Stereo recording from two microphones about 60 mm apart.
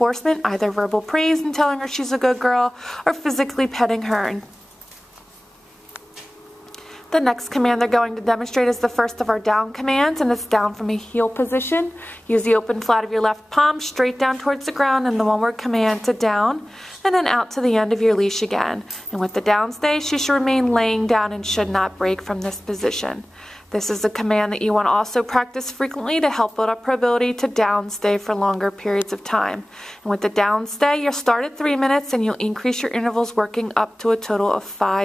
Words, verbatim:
reinforcement, either verbal praise and telling her she's a good girl, or physically petting her. And the next command they're going to demonstrate is the first of our down commands, and it's down from a heel position. Use the open flat of your left palm straight down towards the ground and the one-word command to down, and then out to the end of your leash again. And with the down stay, she should remain laying down and should not break from this position. This is a command that you want to also practice frequently to help build up her ability to down stay for longer periods of time. And with the down stay, you'll start at three minutes and you'll increase your intervals working up to a total of five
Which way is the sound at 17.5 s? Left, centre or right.
Centre.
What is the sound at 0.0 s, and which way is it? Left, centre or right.
A woman's voice, centre.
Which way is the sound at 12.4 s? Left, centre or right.
Centre.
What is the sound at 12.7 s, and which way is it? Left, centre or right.
A woman's voice, centre.